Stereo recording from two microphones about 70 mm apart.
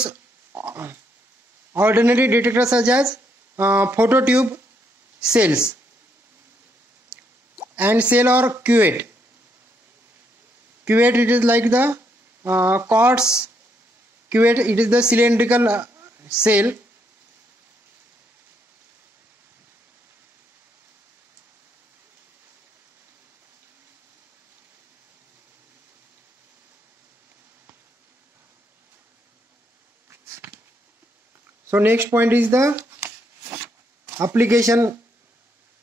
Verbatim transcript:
ordinary detectors such as uh, phototube cells and cell or cuvette. Cuvette, it is like the uh, quartz cuvette, it is the cylindrical uh, cell. So next point is the application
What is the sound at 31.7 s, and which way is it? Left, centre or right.
Speech, right.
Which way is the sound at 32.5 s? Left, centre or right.
Right.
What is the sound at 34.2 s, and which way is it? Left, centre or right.
Speech, right.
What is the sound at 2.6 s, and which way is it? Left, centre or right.
A woman's voice, centre.